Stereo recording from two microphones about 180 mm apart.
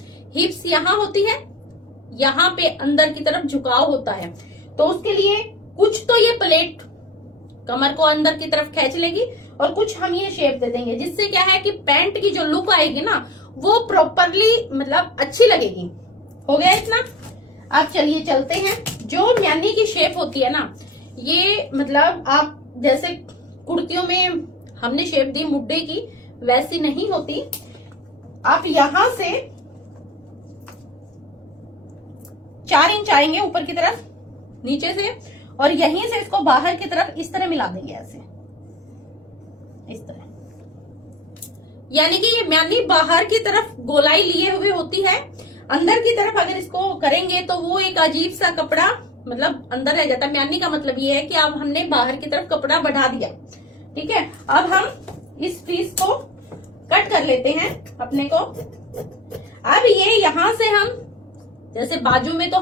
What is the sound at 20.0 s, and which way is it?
A woman's voice, 25° left (ahead or behind).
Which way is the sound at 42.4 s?
20° left (ahead or behind).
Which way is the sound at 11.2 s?
20° left (ahead or behind).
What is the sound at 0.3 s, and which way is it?
A woman's voice, 20° left (ahead or behind).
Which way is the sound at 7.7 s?
20° left (ahead or behind).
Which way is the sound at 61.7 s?
25° left (ahead or behind).